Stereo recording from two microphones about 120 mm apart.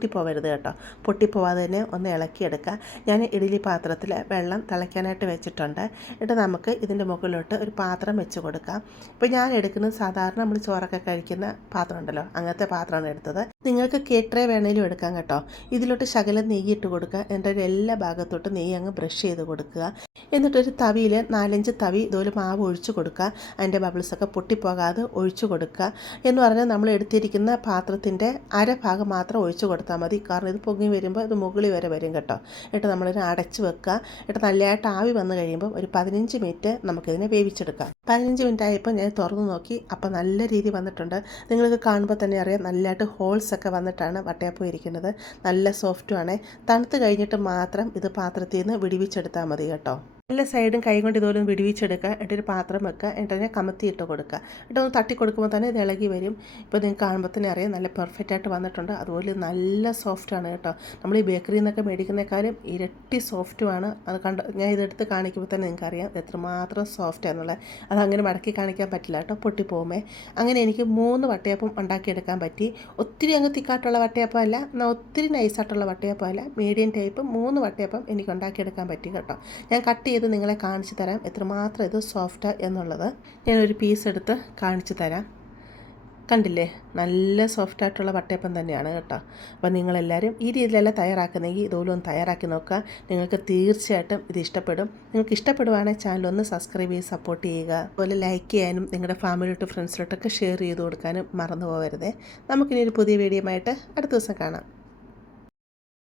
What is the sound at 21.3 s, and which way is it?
Speech, 35° left (ahead or behind).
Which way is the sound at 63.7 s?
30° left (ahead or behind).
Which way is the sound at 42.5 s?
30° left (ahead or behind).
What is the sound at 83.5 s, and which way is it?
Speech, 25° left (ahead or behind).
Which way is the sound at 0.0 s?
15° left (ahead or behind).